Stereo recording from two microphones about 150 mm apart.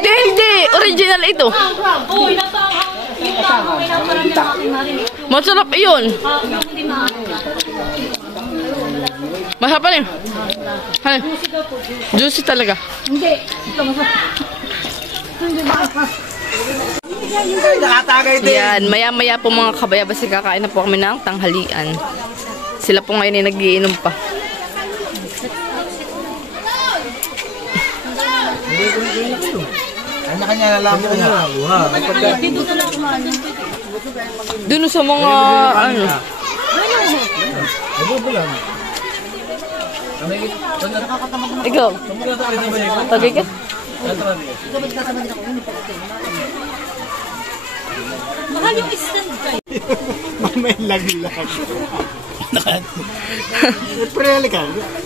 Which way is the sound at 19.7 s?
20° left (ahead or behind).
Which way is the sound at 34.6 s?
15° right (ahead or behind).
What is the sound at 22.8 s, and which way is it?
Speech, 5° left (ahead or behind).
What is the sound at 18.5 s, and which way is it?
Speech, centre (ahead or behind).